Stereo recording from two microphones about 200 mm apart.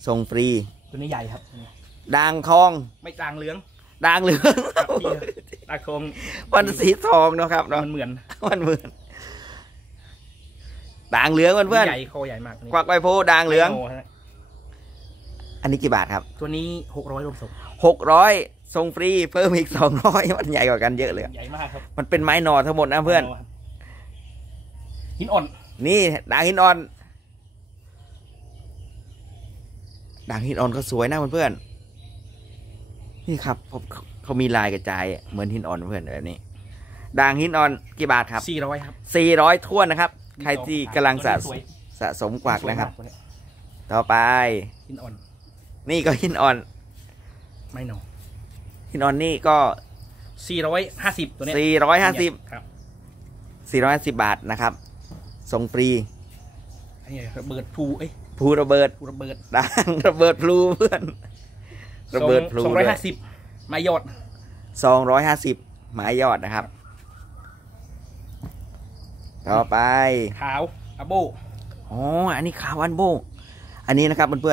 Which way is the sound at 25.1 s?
20° right (ahead or behind).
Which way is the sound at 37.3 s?
5° right (ahead or behind).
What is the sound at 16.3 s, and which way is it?
Speech, 5° left (ahead or behind).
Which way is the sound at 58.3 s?
10° right (ahead or behind).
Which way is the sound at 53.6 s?
10° right (ahead or behind).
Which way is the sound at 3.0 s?
5° right (ahead or behind).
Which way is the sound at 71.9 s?
10° right (ahead or behind).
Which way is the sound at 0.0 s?
20° right (ahead or behind).